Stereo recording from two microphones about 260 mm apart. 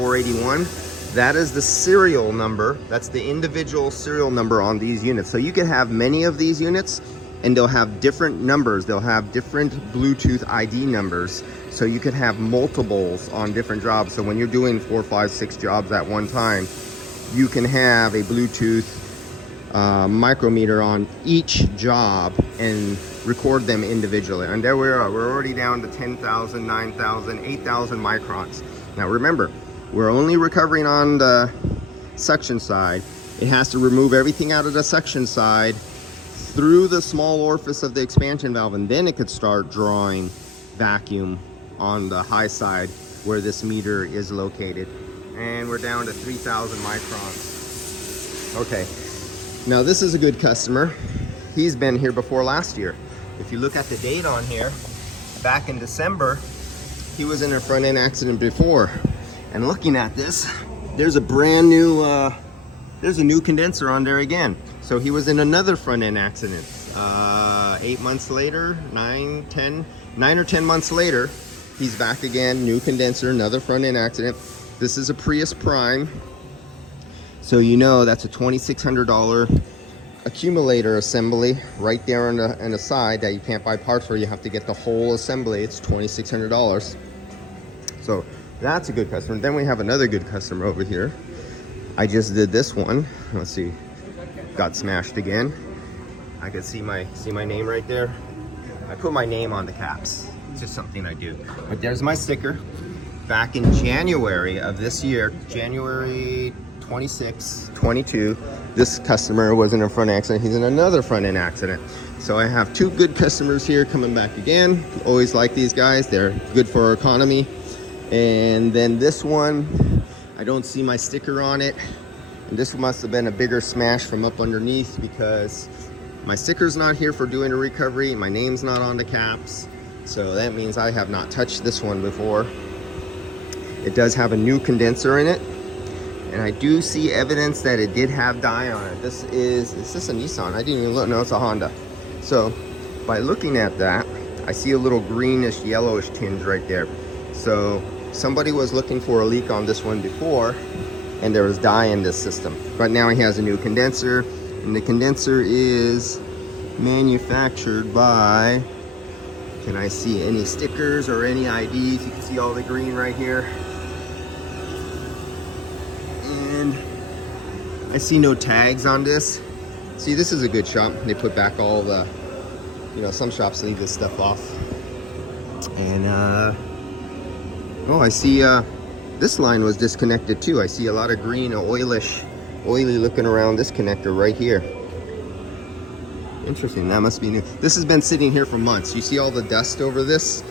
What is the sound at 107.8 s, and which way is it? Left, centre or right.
A man's voice, centre.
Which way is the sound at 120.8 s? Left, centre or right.
Left.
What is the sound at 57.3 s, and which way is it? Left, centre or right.
Speech, centre.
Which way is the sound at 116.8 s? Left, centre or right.
Right.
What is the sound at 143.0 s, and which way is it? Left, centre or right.
Speech, centre.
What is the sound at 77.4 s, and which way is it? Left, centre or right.
Speech, left.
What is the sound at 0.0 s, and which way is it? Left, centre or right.
A man's voice, centre.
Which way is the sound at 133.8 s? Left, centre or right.
Centre.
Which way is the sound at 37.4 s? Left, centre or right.
Centre.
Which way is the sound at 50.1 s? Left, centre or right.
Left.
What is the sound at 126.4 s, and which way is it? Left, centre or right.
Speech, left.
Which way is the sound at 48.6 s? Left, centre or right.
Centre.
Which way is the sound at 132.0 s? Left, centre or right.
Centre.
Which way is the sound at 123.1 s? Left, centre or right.
Centre.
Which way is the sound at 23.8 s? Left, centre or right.
Centre.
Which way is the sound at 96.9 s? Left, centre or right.
Centre.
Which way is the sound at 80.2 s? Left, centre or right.
Centre.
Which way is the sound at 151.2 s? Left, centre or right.
Centre.